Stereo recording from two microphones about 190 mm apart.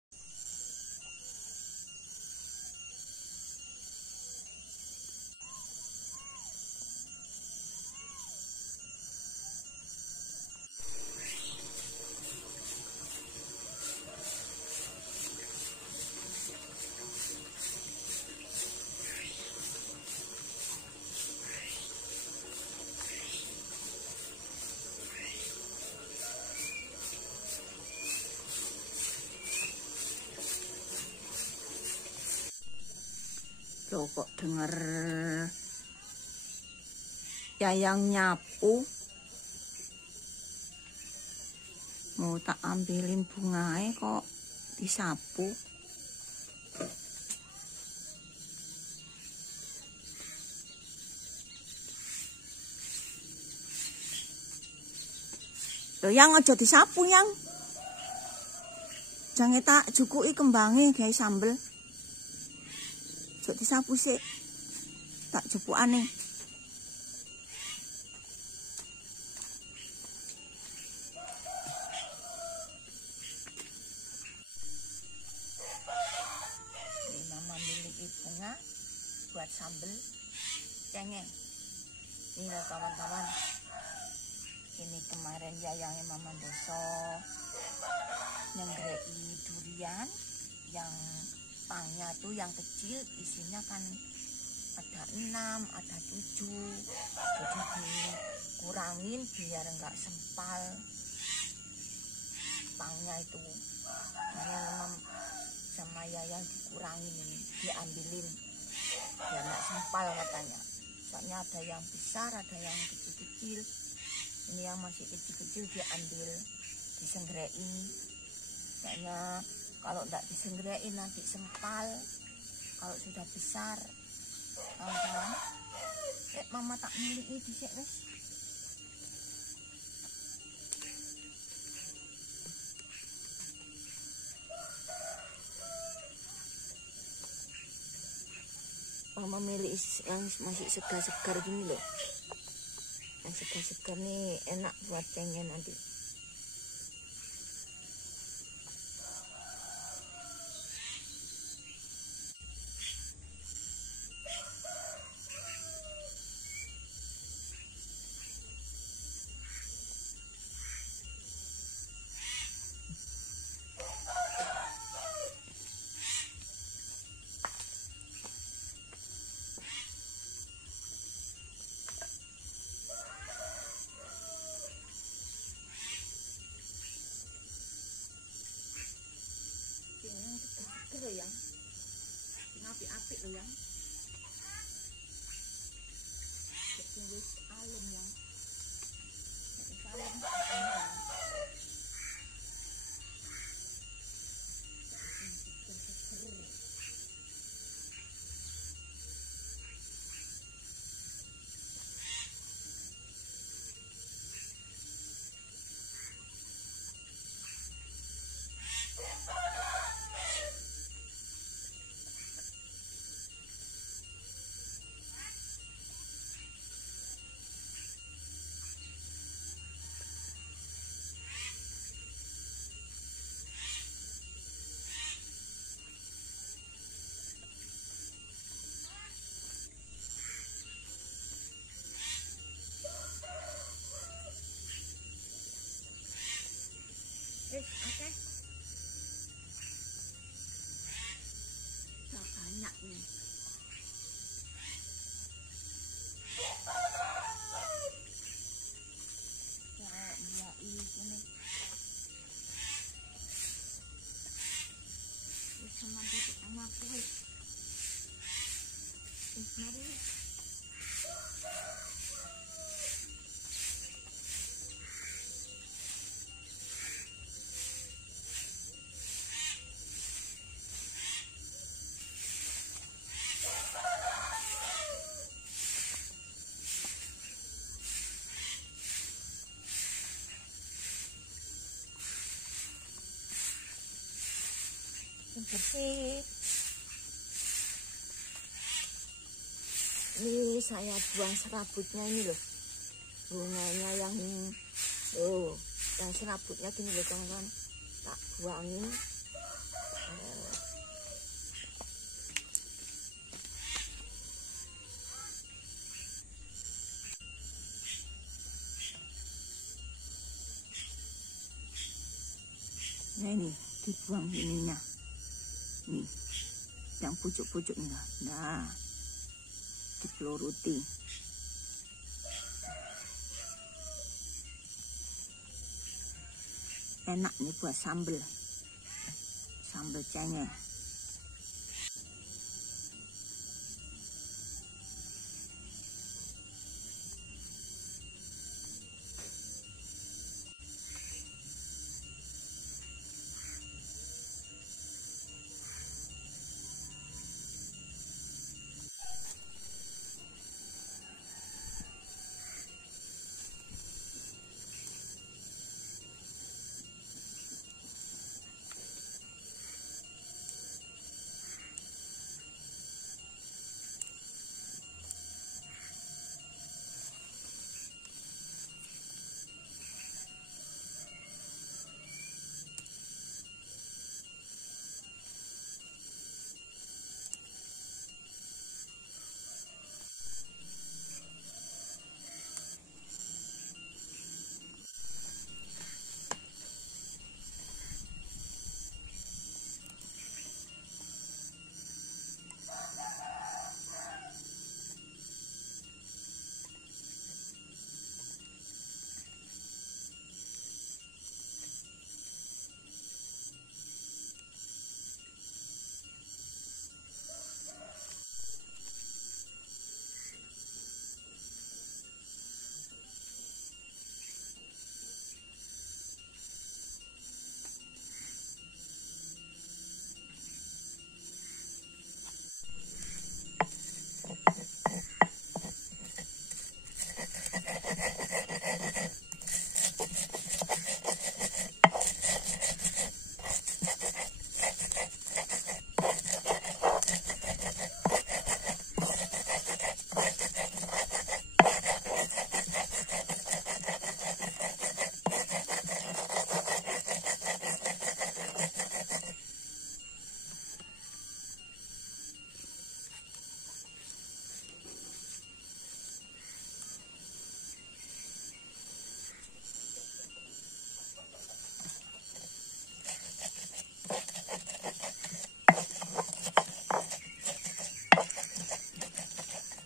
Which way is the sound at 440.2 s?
Centre (ahead or behind).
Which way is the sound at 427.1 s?
10° right (ahead or behind).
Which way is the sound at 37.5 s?
Centre (ahead or behind).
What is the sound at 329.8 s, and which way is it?
Speech, 20° right (ahead or behind).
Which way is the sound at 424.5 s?
15° right (ahead or behind).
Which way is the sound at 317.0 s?
15° right (ahead or behind).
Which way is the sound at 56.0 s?
10° right (ahead or behind).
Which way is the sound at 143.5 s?
55° right (ahead or behind).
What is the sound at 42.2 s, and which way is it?
Speech, centre (ahead or behind).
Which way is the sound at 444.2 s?
5° right (ahead or behind).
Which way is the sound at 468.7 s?
Centre (ahead or behind).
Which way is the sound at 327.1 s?
15° right (ahead or behind).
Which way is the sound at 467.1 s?
Centre (ahead or behind).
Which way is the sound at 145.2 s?
30° right (ahead or behind).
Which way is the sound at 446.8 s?
5° right (ahead or behind).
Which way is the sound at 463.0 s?
Centre (ahead or behind).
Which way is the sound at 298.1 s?
20° right (ahead or behind).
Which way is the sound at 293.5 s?
25° right (ahead or behind).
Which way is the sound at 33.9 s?
5° right (ahead or behind).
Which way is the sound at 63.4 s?
15° right (ahead or behind).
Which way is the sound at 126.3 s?
20° right (ahead or behind).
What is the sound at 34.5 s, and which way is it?
Speech, centre (ahead or behind).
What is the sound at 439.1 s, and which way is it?
Wood, 5° right (ahead or behind).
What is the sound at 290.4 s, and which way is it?
Speech, 20° right (ahead or behind).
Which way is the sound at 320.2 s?
25° right (ahead or behind).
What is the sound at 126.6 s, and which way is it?
Speech, 10° right (ahead or behind).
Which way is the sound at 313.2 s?
15° right (ahead or behind).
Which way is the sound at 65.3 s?
15° right (ahead or behind).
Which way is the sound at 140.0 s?
50° right (ahead or behind).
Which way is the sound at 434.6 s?
5° right (ahead or behind).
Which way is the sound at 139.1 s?
25° right (ahead or behind).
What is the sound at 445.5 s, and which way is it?
Rub, 5° right (ahead or behind).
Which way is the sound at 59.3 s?
15° right (ahead or behind).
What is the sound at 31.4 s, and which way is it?
Music, 15° right (ahead or behind).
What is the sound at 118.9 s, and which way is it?
Speech, 15° right (ahead or behind).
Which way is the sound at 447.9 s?
5° right (ahead or behind).